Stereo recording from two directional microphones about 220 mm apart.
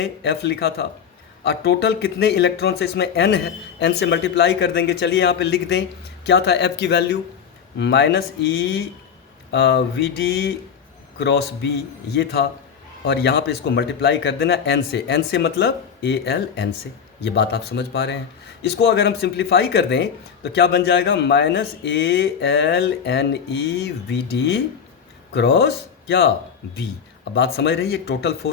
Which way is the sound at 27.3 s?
50° left (ahead or behind).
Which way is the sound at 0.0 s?
50° left (ahead or behind).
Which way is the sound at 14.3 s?
50° left (ahead or behind).